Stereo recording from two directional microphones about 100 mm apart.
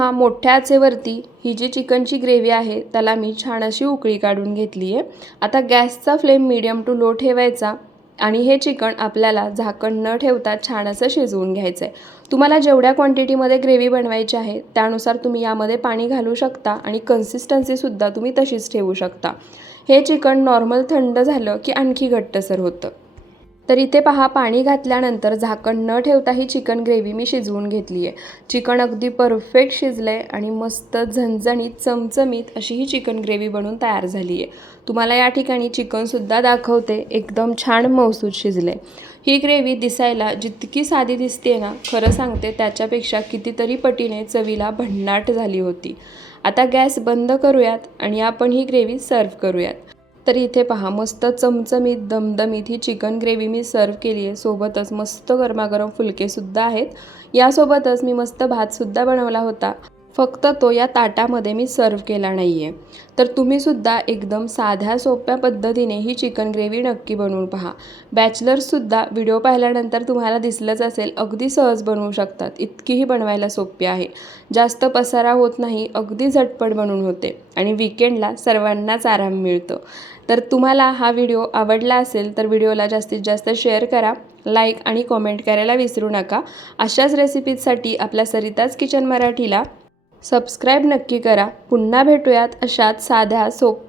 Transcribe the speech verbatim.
मोठ्या आचेवरती ही जी चिकनची ग्रेव्ही आहे त्याला मी छान अशी उकळी काढून घेतली आहे। आता गॅसचा फ्लेम मीडियम टू लो ठेवायचा आणि हे चिकन आपल्याला झाकण न ठेवता छान असं शिजवून घ्यायचं आहे। तुम्हाला जेवढ्या क्वांटिटीमध्ये ग्रेव्ही बनवायची आहे त्यानुसार तुम्ही यामध्ये पाणी घालू शकता आणि कन्सिस्टन्सीसुद्धा तुम्ही तशीच ठेवू शकता। हे चिकन नॉर्मल थंड झालं की आणखी घट्टसर होतं। तर इथे पहा, पाणी घातल्यानंतर झाकण न ठेवता ही चिकन ग्रेव्ही मी शिजवून घेतली आहे। चिकन अगदी परफेक्ट शिजलं आहे आणि मस्त झणझणीत चमचमीत अशी ही चिकन ग्रेव्ही बनून तयार झाली आहे। तुम्हाला या ठिकाणी चिकनसुद्धा दाखवते, एकदम छान मऊसूत शिजले। ही ग्रेव्ही दिसायला जितकी साधी दिसते ना, खरं सांगते त्याच्यापेक्षा कितीतरी पटीने चवीला भन्नाट झाली होती। आता गॅस बंद करूयात आणि आपण ही ग्रेव्ही सर्व करूयात। तर इथे पहा, मस्त चमचमीत दमदमीत ही चिकन ग्रेव्ही मी सर्व केली आहे। सोबतच मस्त गरमागरम फुलकेसुद्धा आहेत। यासोबतच मी मस्त भातसुद्धा बनवला होता, फक्त तो या ताटामध्ये मी सर्व केला नाही आहे। तर तुम्हीसुद्धा एकदम साध्या सोप्या पद्धतीने ही चिकन ग्रेव्ही नक्की बनवून पहा। बॅचलर्ससुद्धा व्हिडिओ पाहिल्यानंतर तुम्हाला दिसलंच असेल, अगदी सहज बनवू शकतात, इतकीही बनवायला सोपी आहे। जास्त पसारा होत नाही, अगदी झटपट बनवून होते आणि वीकेंडला सर्वांनाच आराम मिळतो। तर तुम्हाला हा व्हिडिओ आवडला असेल तर व्हिडिओला जास्तीत जास्त शेअर करा, लाईक आणि कॉमेंट करायला विसरू नका। अशाच रेसिपीजसाठी आपल्या सरिताज किचन मराठीला सबस्क्राईब नक्की करा। पुन्हा भेटूयात अशाच साध्या सोप्या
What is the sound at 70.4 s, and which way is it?
A woman's voice, 40° right (ahead or behind).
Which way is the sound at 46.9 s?
45° right (ahead or behind).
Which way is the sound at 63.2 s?
30° right (ahead or behind).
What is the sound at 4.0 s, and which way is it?
A woman's voice, 50° right (ahead or behind).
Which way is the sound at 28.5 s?
20° right (ahead or behind).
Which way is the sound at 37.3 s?
5° right (ahead or behind).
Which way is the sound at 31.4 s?
25° right (ahead or behind).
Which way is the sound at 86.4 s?
40° right (ahead or behind).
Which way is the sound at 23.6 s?
35° right (ahead or behind).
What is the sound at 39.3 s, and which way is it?
A woman's voice, 50° right (ahead or behind).